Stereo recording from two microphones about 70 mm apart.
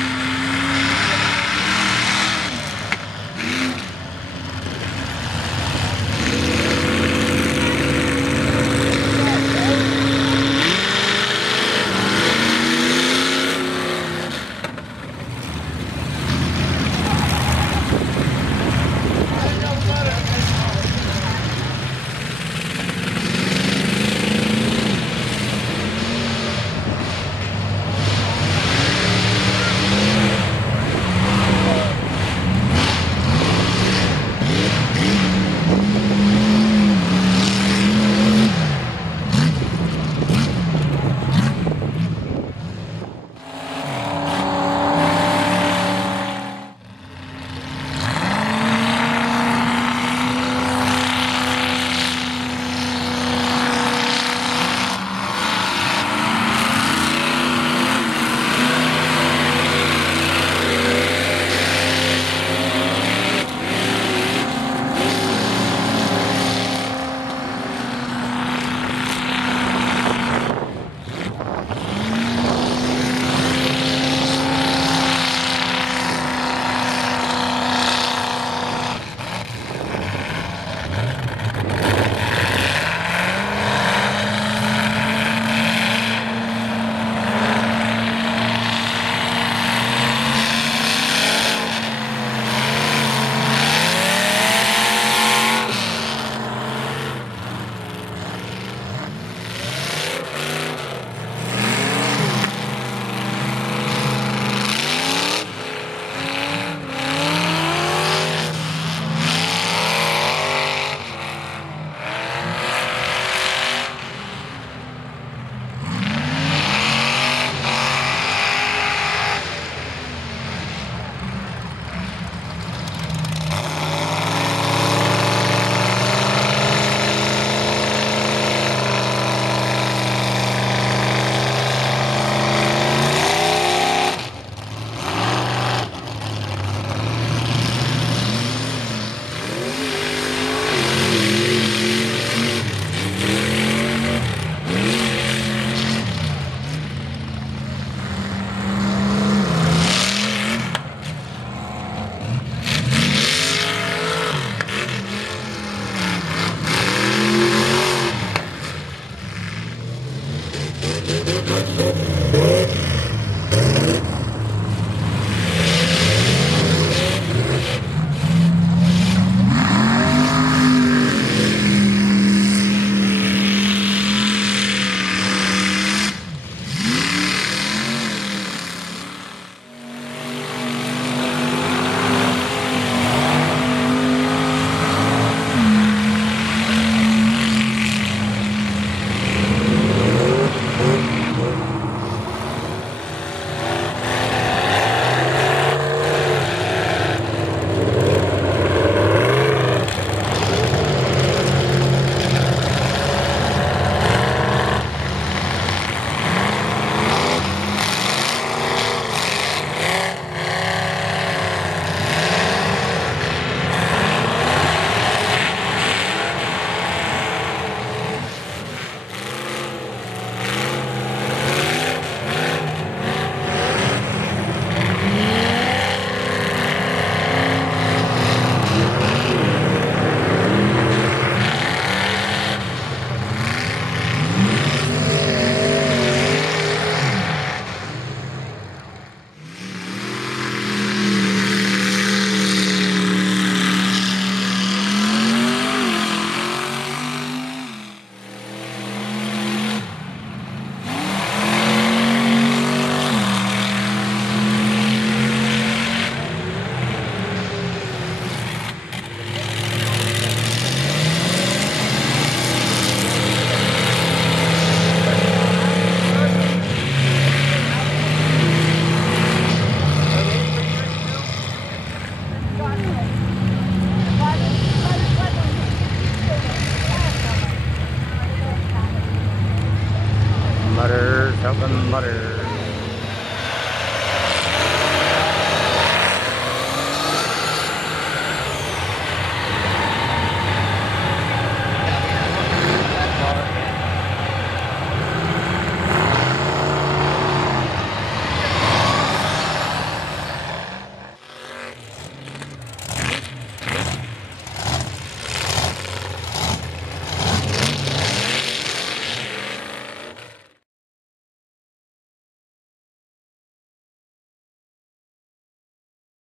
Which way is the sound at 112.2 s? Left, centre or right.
Centre.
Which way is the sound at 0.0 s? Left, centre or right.
Centre.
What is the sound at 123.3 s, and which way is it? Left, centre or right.
Vehicle, centre.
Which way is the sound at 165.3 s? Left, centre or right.
Centre.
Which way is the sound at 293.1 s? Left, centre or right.
Centre.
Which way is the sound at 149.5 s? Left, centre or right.
Centre.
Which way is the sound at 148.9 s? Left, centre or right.
Right.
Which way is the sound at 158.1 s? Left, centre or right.
Centre.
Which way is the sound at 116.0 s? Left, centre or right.
Centre.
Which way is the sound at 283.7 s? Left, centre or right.
Centre.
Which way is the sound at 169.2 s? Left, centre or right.
Right.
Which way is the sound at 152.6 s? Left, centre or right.
Centre.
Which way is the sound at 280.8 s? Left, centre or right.
Centre.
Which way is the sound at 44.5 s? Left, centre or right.
Right.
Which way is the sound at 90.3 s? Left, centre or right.
Centre.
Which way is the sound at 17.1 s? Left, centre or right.
Right.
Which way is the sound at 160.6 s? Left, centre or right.
Centre.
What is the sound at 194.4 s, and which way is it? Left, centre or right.
Vehicle, centre.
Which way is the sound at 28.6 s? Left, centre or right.
Centre.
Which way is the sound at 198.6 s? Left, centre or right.
Right.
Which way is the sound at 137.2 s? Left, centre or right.
Centre.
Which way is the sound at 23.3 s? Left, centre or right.
Centre.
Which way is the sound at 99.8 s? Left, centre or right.
Centre.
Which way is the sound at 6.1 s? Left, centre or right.
Centre.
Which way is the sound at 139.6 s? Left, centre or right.
Centre.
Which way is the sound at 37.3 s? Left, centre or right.
Centre.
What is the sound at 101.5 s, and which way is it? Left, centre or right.
Vehicle, right.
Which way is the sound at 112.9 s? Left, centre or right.
Centre.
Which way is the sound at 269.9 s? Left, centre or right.
Centre.